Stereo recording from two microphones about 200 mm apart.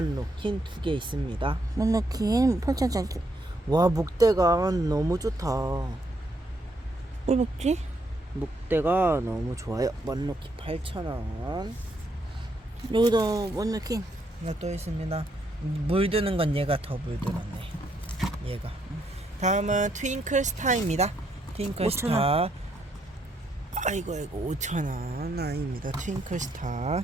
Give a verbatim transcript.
문로킹 두 개 있습니다. 문로킹 팔천짜리. 와, 목대가 너무 좋다. 뭘 먹지? 목대가 너무 좋아요. 문로킹 팔천 원. 여기도 문로킹 하나 또 있습니다. 물드는 건 얘가 더 물들었네. 얘가. 다음은 트윙클 스타입니다. 트윙클 스타. 아이고 아이고 오천 원 아닙니다. 트윙클 스타.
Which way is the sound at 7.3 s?
35° right (ahead or behind).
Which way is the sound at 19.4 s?
35° right (ahead or behind).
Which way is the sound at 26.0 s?
40° right (ahead or behind).